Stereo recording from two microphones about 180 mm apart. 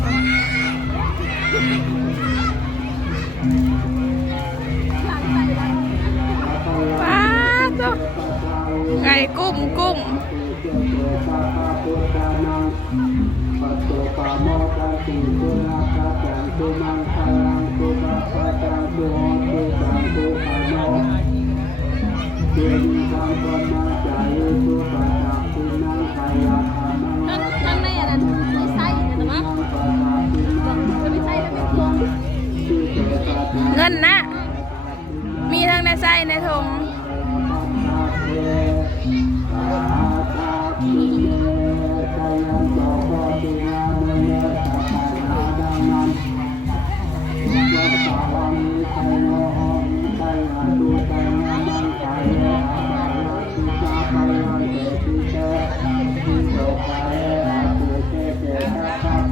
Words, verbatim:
ว้าวตัวไก่กุ้มกุ้มทั้งในอันนั้นไม่ใช่แต่ว่าไม่ใช่แล้วเป็นทงเงินนะมีทั้งในไส้ในทง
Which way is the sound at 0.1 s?
70° left (ahead or behind).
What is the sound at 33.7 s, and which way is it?
Music, 15° left (ahead or behind).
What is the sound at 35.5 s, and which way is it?
Music, 20° left (ahead or behind).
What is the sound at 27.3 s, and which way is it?
Music, 25° right (ahead or behind).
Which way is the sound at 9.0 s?
15° left (ahead or behind).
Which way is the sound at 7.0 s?
10° left (ahead or behind).